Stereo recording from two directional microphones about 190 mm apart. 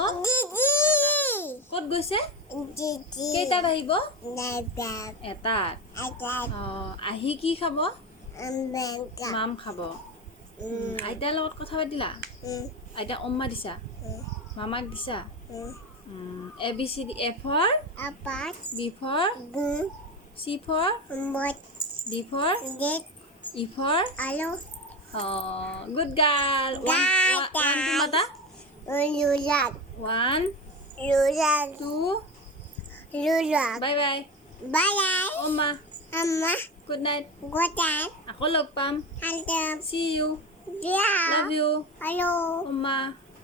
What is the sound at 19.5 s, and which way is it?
A child's voice, 5° left (ahead or behind).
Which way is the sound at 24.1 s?
10° left (ahead or behind).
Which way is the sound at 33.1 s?
Centre (ahead or behind).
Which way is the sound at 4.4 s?
15° left (ahead or behind).